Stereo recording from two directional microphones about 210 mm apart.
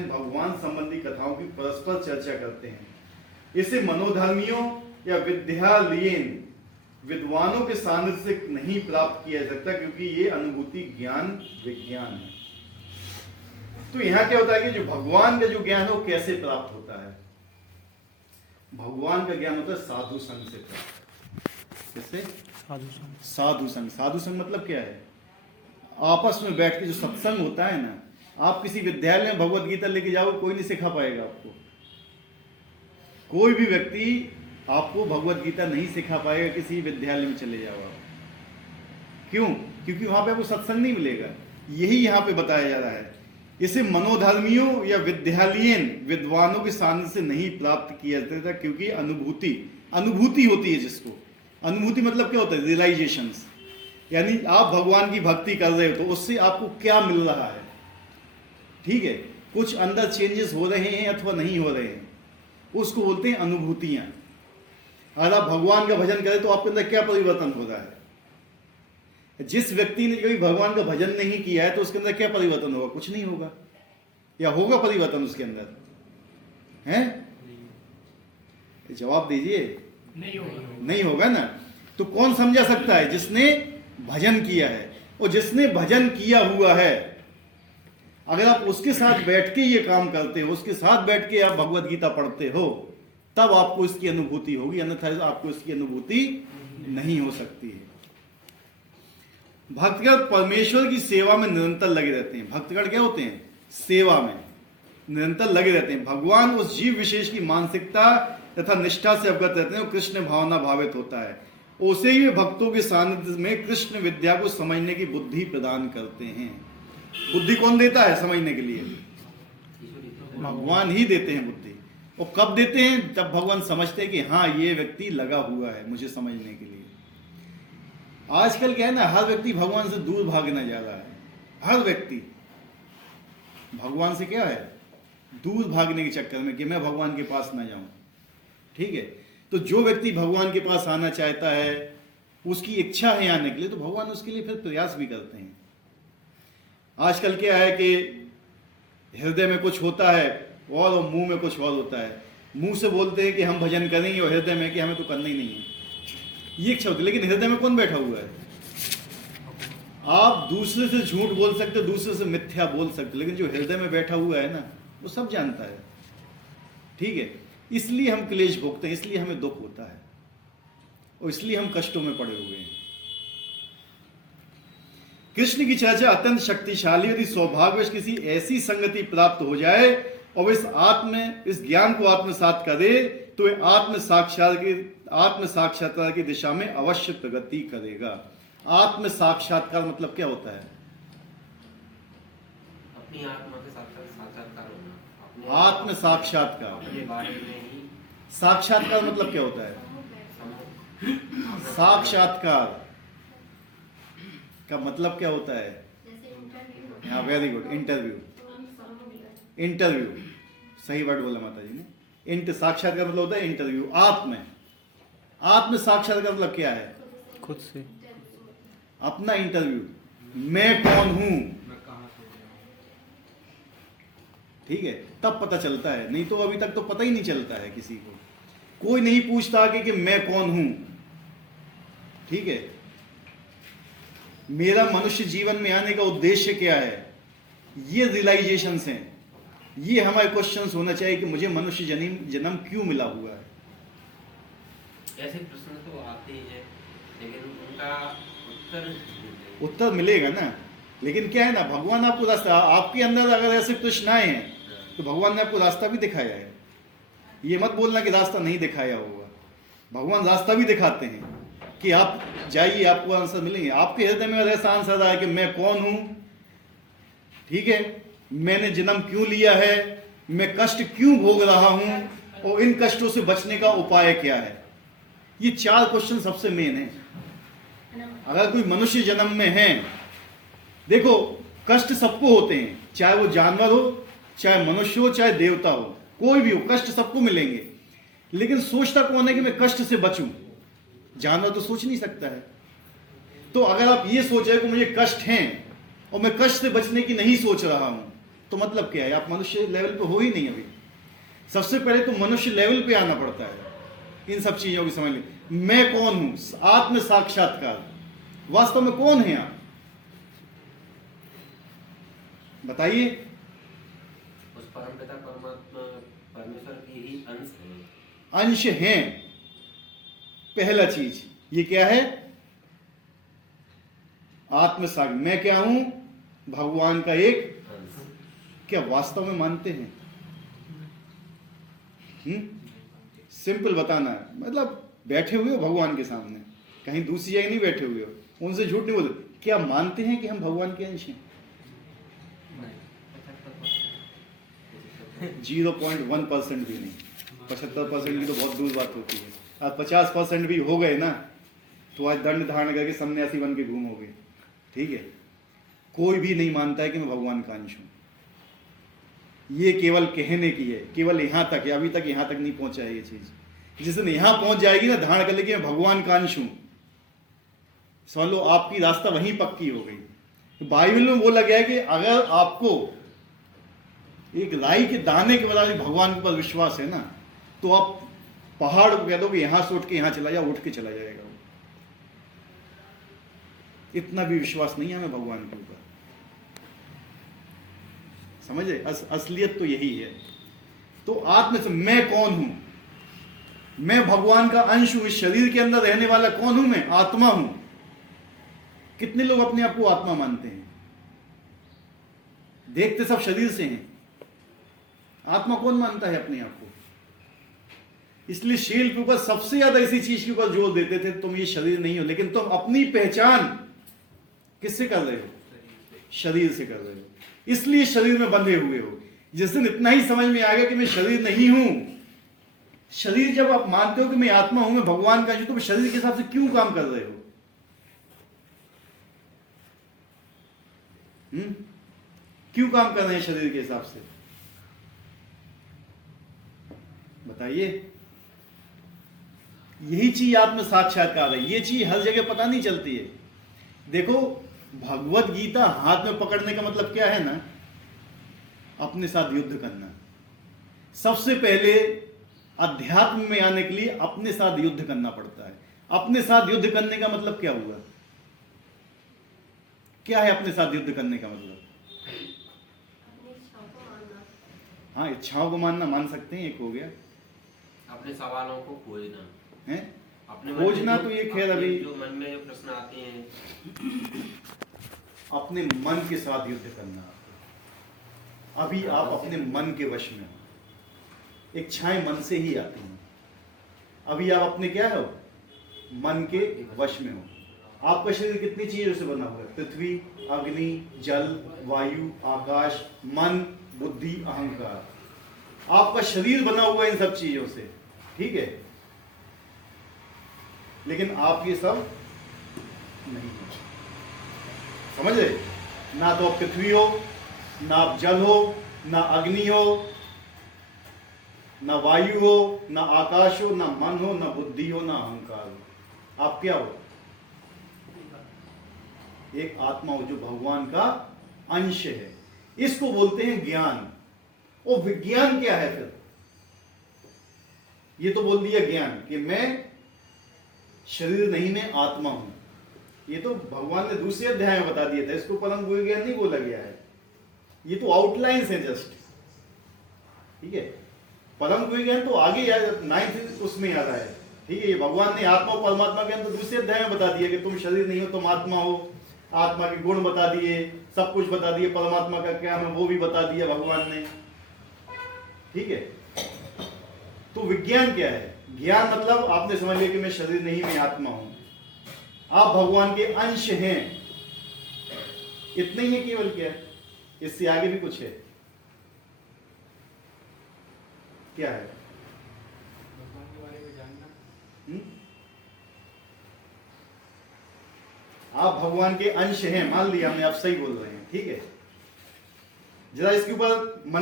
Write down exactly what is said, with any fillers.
भगवान संबंधी कथाओं की परस्पर चर्चा करते हैं। इसे मनोधर्मियों या विद्यालयीन विद्वानों के सानिध्य से नहीं प्राप्त किया जा सकता, क्योंकि ये अनुभूति ज्ञान विज्ञान है। तो यहां क्या होता है कि जो भगवान का जो ज्ञान है वो कैसे प्राप्त होता है? भगवान का ज्ञान होता है साधु संग से प्राप्त। कैसे? साधु संग। साधु संग साधु संग मतलब क्या है? आपस में बैठ के जो सत्संग होता है ना, आप किसी विद्यालय में भगवत गीता लेके जाओ, कोई नहीं सिखा पाएगा आपको। कोई भी व्यक्ति आपको भगवत गीता नहीं सिखा पाएगा किसी विद्यालय में चले जाओ आप। क्यों? क्योंकि वहां पे आपको सत्संग नहीं मिलेगा। यही यहां पे बताया जा रहा है। इसे मनोधर्मियों या विद्यालयीन विद्वानों के सानिध्य से नहीं प्राप्त किया जाता, क्योंकि अनुभूति अनुभूति होती है जिसको। अनुभूति मतलब क्या होता है? रियलाइजेशंस। यानी आप भगवान की भक्ति कर रहे हो तो उससे आपको क्या मिल रहा है, ठीक है, कुछ अंदर चेंजेस हो रहे हैं अथवा नहीं हो रहे हैं, उसको बोलते हैं अनुभूतियां। अगर आप भगवान का भजन करें तो आपके अंदर क्या परिवर्तन हो रहा है? जिस व्यक्ति ने कभी भगवान का भजन नहीं किया है तो उसके अंदर क्या परिवर्तन होगा? कुछ नहीं होगा। या होगा परिवर्तन उसके अंदर? हैं? जवाब दीजिए। नहीं होगा। नहीं होगा ना। तो कौन समझा सकता है? जिसने भजन किया है। और जिसने भजन किया हुआ है, अगर आप उसके साथ बैठ के ये काम करते हो, उसके साथ बैठ के आप भगवत गीता पढ़ते हो, तब आपको इसकी अनुभूति होगी, अन्यथा आपको इसकी अनुभूति नहीं हो सकती है। भक्तगण परमेश्वर की सेवा में निरंतर लगे रहते हैं। भक्तगण क्या होते हैं? सेवा में निरंतर लगे रहते हैं। भगवान उस जीव विशेष की मानसिकता तथा निष्ठा से अवगत रहते हैं और कृष्ण भावना भावित होता है। उसे ही भक्तों के सानिध्य में कृष्ण विद्या को समझने की बुद्धि प्रदान करते हैं। बुद्धि कौन देता है समझने के लिए? भगवान ही देते हैं बुद्धि। और कब देते हैं? जब भगवान समझते हैं कि हाँ ये व्यक्ति लगा हुआ है मुझे समझने के लिए। आजकल क्या है ना, हर व्यक्ति भगवान से दूर भागना जा रहा है। हर व्यक्ति भगवान से क्या है? दूर भागने के चक्कर में कि मैं भगवान के पास ना जाऊं। ठीक है, तो जो व्यक्ति भगवान के पास आना चाहता है, उसकी इच्छा है आने के लिए, तो भगवान उसके लिए फिर प्रयास भी करते हैं। आजकल क्या है कि हृदय में कुछ होता है और मुंह में कुछ और होता है। मुंह से बोलते हैं कि हम भजन करेंगे और हृदय में कि हमें तो करना ही नहीं है, ये इच्छा होती है। लेकिन हृदय में कौन बैठा हुआ है? आप दूसरे से झूठ बोल सकते, दूसरे से मिथ्या बोल सकते, लेकिन जो हृदय में बैठा हुआ है ना, वो सब जानता है। ठीक है, इसलिए हम क्लेश भोगते हैं, इसलिए हमें दुख होता है और इसलिए हम कष्टों में पड़े हुए हैं। कृष्ण की चर्चा अत्यंत शक्तिशाली। यदि सौभाग्यवश किसी ऐसी संगति प्राप्त हो जाए और इस आत्म इस ज्ञान को आत्मसात करे, तो वह आत्म साक्षात की आत्म साक्षात्कार की दिशा में अवश्य प्रगति करेगा। आत्म साक्षात्कार मतलब क्या होता है? अपनी आत्मा के साक्षात्कार होना। आत्म साक्षात्कार, साक्षात्कार मतलब क्या होता है? साक्षात्कार का मतलब क्या होता है? हाँ, वेरी गुड, इंटरव्यू। इंटरव्यू, सही वर्ड बोला माता जी ने। इंट साक्षात्कार मतलब होता है इंटरव्यू। आत्म आत्म साक्षात्कार मतलब क्या है? खुद से अपना इंटरव्यू, मैं कौन हूं। ठीक है, तब पता चलता है, नहीं तो अभी तक तो पता ही नहीं चलता है किसी को। कोई नहीं पूछता कि, कि मैं कौन हूं। ठीक है, मेरा मनुष्य जीवन में आने का उद्देश्य क्या है, ये रियलाइजेशंस हैं। ये हमारे क्वेश्चंस होना चाहिए कि मुझे मनुष्य जन्म जन्म क्यों मिला हुआ है। ऐसे प्रश्न तो आते ही हैं, लेकिन उनका उत्तर उत्तर मिलेगा ना। लेकिन क्या है ना, भगवान आपको रास्ता, आपके अंदर अगर ऐसे प्रश्न आए हैं तो भगवान ने आपको रास्ता भी दिखाया है। ये मत बोलना कि रास्ता नहीं दिखाया होगा, भगवान रास्ता भी दिखाते हैं कि आप जाइए, आपको आंसर मिलेंगे। आपके हृदय में अगर ऐसा आंसर आया कि मैं कौन हूं, ठीक है, मैंने जन्म क्यों लिया है, मैं कष्ट क्यों भोग रहा हूं और इन कष्टों से बचने का उपाय क्या है, ये चार क्वेश्चन सबसे मेन है। अगर कोई मनुष्य जन्म में है, देखो कष्ट सबको होते हैं, चाहे वो जानवर हो, चाहे मनुष्य हो, चाहे देवता हो, कोई भी हो, कष्ट सबको मिलेंगे। लेकिन सोचता कौन है कि मैं कष्ट से बचूं? जानवर तो सोच नहीं सकता है, तो अगर आप ये सोच रहे हो कि मुझे कष्ट हैं और मैं कष्ट से बचने की नहीं सोच रहा हूं, तो मतलब क्या है, आप मनुष्य लेवल पे हो ही नहीं अभी। सबसे पहले तो मनुष्य लेवल पे आना पड़ता है इन सब चीजों की समझ ले। मैं कौन हूं, आत्म साक्षात्कार, वास्तव में कौन है आप बताइए। उस परमपिता परमात्मा परमेश्वर की ही अंश है, अंश हैं। पहला चीज ये क्या है, आत्म साक्ष, मैं क्या हूं, भगवान का एक अंश। क्या वास्तव में मानते हैं? हम्म सिंपल बताना है, मतलब बैठे हुए हो भगवान के सामने, कहीं दूसरी जगह नहीं बैठे हुए हो, उनसे झूठ नहीं बोलते। क्या मानते हैं कि हम भगवान के अंश हैं? जीरो पॉइंट वन परसेंट भी नहीं। पचहत्तर परसेंट की तो बहुत दूर बात होती है। अब पचास परसेंट भी हो गए ना तो आज दंड धारण करके सन्यासी बन के घूमोगे, ठीक है। कोई भी नहीं मानता है कि मैं भगवान का अंश हूं। ये केवल कहने की है, केवल यहां तक है, अभी तक यहां तक नहीं पहुंचा है ये चीज। जिस दिन यहां पहुंच जाएगी ना, धारण कर लेगी मैं भगवान का अंश हूं, समझ लो आपकी रास्ता वहीं पक्की हो गई। बाइबल में बोला गया है कि अगर आपको एक राई के दाने के बराबर भगवान के ऊपर विश्वास है ना, तो आप पहाड़ को कह दो कि यहां से उठ के यहां चला जाओ, उठ के चला जाएगा। इतना भी विश्वास नहीं है हमें भगवान के ऊपर, समझे। अस, असलियत तो यही है। तो आत्म से मैं कौन हूं, मैं भगवान का अंश हूं। इस शरीर के अंदर रहने वाला कौन हूं? मैं आत्मा हूं। कितने लोग अपने आप को आत्मा मानते हैं? देखते सब शरीर से हैं, आत्मा कौन मानता है अपने आप को? इसलिए शील के ऊपर सबसे ज्यादा इसी चीज के ऊपर जोर देते थे, तुम ये शरीर नहीं हो, लेकिन तुम अपनी पहचान किससे कर रहे हो? शरीर से कर रहे हो, इसलिए शरीर में बंधे हुए हो। जिस दिन इतना ही समझ में आ गया कि मैं शरीर नहीं हूं, शरीर जब आप मानते हो कि मैं आत्मा हूं, मैं भगवान का अंश, तो शरीर के हिसाब से क्यों काम कर रहे हो? हम्म क्यों काम कर रहे हैं शरीर के हिसाब से? बताइए। यही चीज आत्म साक्षात्कार है। ये चीज हर जगह पता नहीं चलती है। देखो, भगवत गीता हाथ में पकड़ने का मतलब क्या है ना, अपने साथ युद्ध करना। सबसे पहले अध्यात्म में आने के लिए अपने साथ युद्ध करना पड़ता है। अपने साथ युद्ध करने का मतलब क्या हुआ? क्या है अपने साथ युद्ध करने का मतलब? हाँ, इच्छाओं को मानना, मान सकते हैं, एक हो गया। अपने सवालों को खोजना है, अपने खोजना तो ये खैर अभी जो मन में जो प्रश्न आते हैं, अपने मन के साथ युद्ध करना। अभी आप अपने मन के वश में हो। इच्छाएं मन से ही आती हैं। अभी आप अपने क्या हो? मन के वश में हो। आपका शरीर कितनी चीजों से बना हुआ है? पृथ्वी, अग्नि, जल, वायु, आकाश, मन, बुद्धि, अहंकार। आपका शरीर बना हुआ है इन सब चीजों से, ठीक है। लेकिन आप ये सब नहीं हो, समझ रहे? ना तो आप पृथ्वी हो, ना आप जल हो, ना अग्नि हो, ना वायु हो, ना आकाश हो, ना मन हो, ना बुद्धि हो, ना अहंकार हो। आप क्या हो? एक आत्मा हो जो भगवान का अंश है। इसको बोलते हैं ज्ञान। और विज्ञान क्या है फिर? ये तो बोल दिया ज्ञान कि मैं शरीर नहीं, मैं आत्मा हूं। ये तो भगवान ने दूसरे अध्याय में बता दिया था, इसको परम गुह्य ज्ञान नहीं बोला गया है। ये तो आउटलाइंस है जस्ट, ठीक है। परम गुह्य ज्ञान तो आगे नाइन्थ उसमें आ रहा है, ठीक है। ये भगवान ने आत्मा और परमात्मा ज्ञान तो दूसरे अध्याय में बता दिया कि तुम शरीर नहीं हो, तुम आत्मा हो। आत्मा के गुण बता दिए, सब कुछ बता दिए, परमात्मा का क्या है वो भी बता दिया भगवान ने, ठीक है। तो विज्ञान क्या है? ज्ञान मतलब आपने समझ लिया कि मैं शरीर नहीं, मैं आत्मा हूं। आप भगवान के अंश हैं, इतना ही है केवल। क्या है? इससे आगे भी कुछ है? क्या है? भगवान के बारे में जानना। हुँ? आप भगवान के अंश हैं, मान लिया हमने, आप सही बोल रहे हैं, ठीक है। जरा इसके ऊपर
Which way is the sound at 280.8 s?
50° right (ahead or behind).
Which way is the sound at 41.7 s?
50° right (ahead or behind).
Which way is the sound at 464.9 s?
55° right (ahead or behind).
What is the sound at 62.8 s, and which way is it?
Speech, 50° right (ahead or behind).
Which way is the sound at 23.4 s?
50° right (ahead or behind).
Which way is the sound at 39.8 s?
55° right (ahead or behind).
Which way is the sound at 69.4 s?
55° right (ahead or behind).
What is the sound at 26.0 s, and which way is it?
A man's voice, 45° right (ahead or behind).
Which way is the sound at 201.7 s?
55° right (ahead or behind).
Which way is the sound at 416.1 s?
55° right (ahead or behind).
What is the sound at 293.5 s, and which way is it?
Speech, 50° right (ahead or behind).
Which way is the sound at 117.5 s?
50° right (ahead or behind).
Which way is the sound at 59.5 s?
55° right (ahead or behind).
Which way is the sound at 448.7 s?
45° right (ahead or behind).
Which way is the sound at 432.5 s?
50° right (ahead or behind).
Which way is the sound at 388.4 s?
50° right (ahead or behind).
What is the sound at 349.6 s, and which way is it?
A man's voice, 50° right (ahead or behind).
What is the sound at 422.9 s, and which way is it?
A man's voice, 50° right (ahead or behind).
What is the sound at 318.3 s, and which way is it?
A man's voice, 50° right (ahead or behind).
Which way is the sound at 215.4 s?
55° right (ahead or behind).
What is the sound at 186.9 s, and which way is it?
A man's voice, 55° right (ahead or behind).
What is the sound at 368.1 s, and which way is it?
A man's voice, 55° right (ahead or behind).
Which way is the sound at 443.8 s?
50° right (ahead or behind).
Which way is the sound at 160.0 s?
55° right (ahead or behind).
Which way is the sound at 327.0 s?
50° right (ahead or behind).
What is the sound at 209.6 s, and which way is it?
A man's voice, 55° right (ahead or behind).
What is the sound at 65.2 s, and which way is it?
Speech, 55° right (ahead or behind).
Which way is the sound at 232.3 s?
50° right (ahead or behind).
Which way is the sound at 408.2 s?
55° right (ahead or behind).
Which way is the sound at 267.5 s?
50° right (ahead or behind).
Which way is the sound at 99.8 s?
55° right (ahead or behind).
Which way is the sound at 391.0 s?
55° right (ahead or behind).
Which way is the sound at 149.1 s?
55° right (ahead or behind).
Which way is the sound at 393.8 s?
55° right (ahead or behind).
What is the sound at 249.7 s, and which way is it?
A man's voice, 50° right (ahead or behind).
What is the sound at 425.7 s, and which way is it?
A man's voice, 50° right (ahead or behind).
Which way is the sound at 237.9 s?
50° right (ahead or behind).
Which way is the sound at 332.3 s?
55° right (ahead or behind).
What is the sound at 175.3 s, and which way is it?
A man's voice, 55° right (ahead or behind).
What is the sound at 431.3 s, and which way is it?
A man's voice, 55° right (ahead or behind).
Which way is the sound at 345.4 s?
50° right (ahead or behind).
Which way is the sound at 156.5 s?
55° right (ahead or behind).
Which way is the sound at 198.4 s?
55° right (ahead or behind).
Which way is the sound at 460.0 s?
55° right (ahead or behind).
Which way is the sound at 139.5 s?
55° right (ahead or behind).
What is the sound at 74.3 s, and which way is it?
A man's voice, 55° right (ahead or behind).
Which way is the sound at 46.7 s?
50° right (ahead or behind).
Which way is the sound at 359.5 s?
50° right (ahead or behind).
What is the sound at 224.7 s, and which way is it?
A man's voice, 55° right (ahead or behind).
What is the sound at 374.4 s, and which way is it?
A man's voice, 45° right (ahead or behind).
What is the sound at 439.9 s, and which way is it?
A man's voice, 50° right (ahead or behind).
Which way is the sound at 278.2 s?
50° right (ahead or behind).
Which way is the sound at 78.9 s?
55° right (ahead or behind).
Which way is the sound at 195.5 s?
55° right (ahead or behind).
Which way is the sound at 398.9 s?
55° right (ahead or behind).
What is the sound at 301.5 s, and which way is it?
Speech, 50° right (ahead or behind).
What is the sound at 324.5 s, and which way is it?
A man's voice, 50° right (ahead or behind).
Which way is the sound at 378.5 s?
50° right (ahead or behind).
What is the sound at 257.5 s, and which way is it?
A man's voice, 50° right (ahead or behind).